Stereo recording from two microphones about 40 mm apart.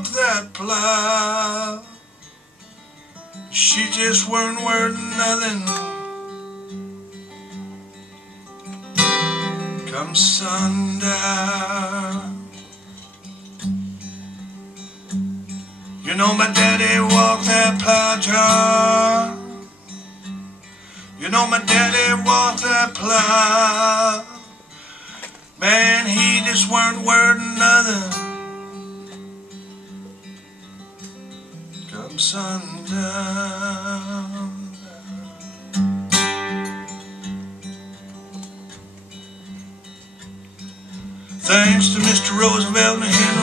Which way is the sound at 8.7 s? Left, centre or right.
Right.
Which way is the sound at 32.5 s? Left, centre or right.
Right.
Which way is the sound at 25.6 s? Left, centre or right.
Right.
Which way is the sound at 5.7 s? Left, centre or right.
Right.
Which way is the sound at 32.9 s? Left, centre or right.
Centre.